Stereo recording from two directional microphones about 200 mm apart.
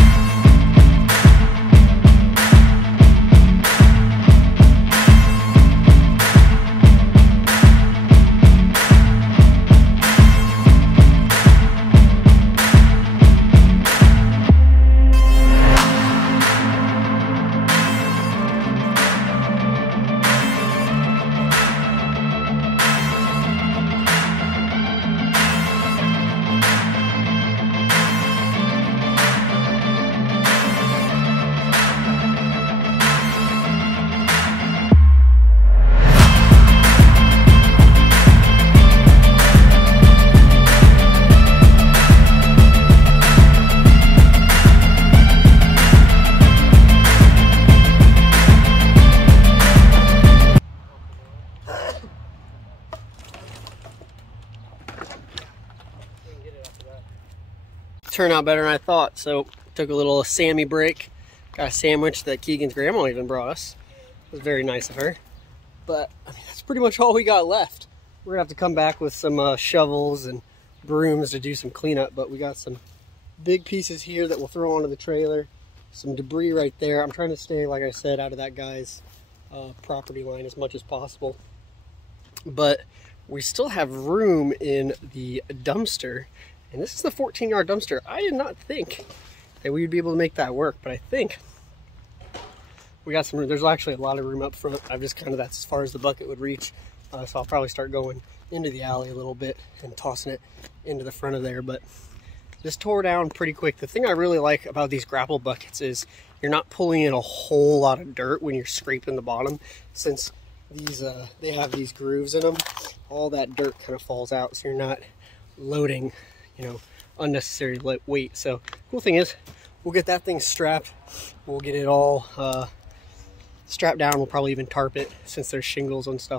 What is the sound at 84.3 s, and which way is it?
Speech, centre (ahead or behind).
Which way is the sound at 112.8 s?
25° left (ahead or behind).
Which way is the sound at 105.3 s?
Centre (ahead or behind).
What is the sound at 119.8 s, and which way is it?
Speech, 15° left (ahead or behind).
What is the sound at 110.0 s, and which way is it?
Speech, 15° left (ahead or behind).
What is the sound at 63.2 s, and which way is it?
Speech, centre (ahead or behind).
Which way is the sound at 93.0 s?
5° left (ahead or behind).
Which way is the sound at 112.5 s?
Centre (ahead or behind).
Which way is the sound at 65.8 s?
20° left (ahead or behind).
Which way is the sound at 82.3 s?
5° left (ahead or behind).